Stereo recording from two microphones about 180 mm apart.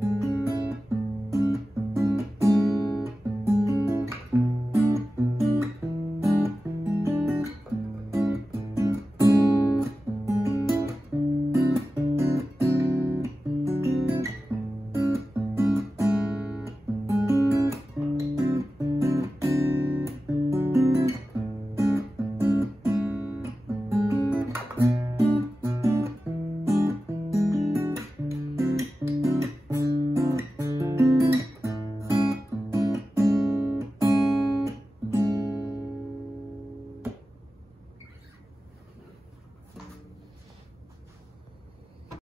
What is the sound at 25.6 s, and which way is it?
Music, 15° right (ahead or behind).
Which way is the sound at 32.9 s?
15° right (ahead or behind).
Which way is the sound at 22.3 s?
15° right (ahead or behind).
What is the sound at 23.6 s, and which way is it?
Guitar, 15° right (ahead or behind).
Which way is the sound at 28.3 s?
15° right (ahead or behind).